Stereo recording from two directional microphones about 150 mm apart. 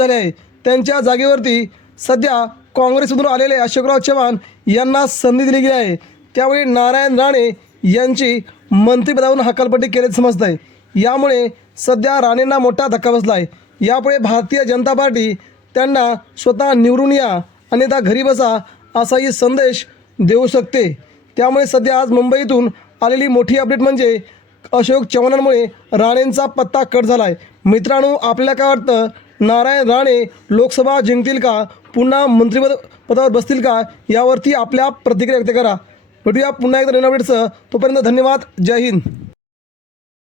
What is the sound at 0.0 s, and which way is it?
A man's voice, 45° left (ahead or behind).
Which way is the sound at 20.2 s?
35° left (ahead or behind).